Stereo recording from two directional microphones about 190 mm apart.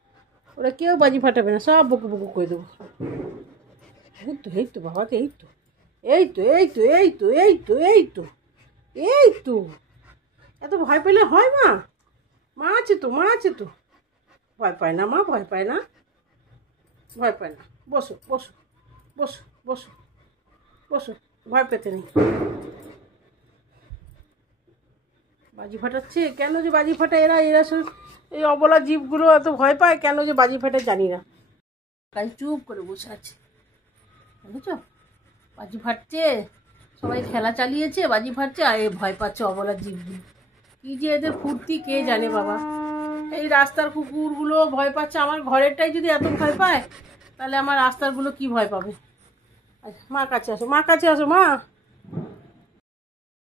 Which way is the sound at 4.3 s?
45° right (ahead or behind).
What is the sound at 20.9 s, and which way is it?
Speech, 55° right (ahead or behind).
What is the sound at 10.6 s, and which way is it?
Speech, 55° right (ahead or behind).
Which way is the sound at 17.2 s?
55° right (ahead or behind).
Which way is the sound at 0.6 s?
55° right (ahead or behind).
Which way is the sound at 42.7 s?
5° left (ahead or behind).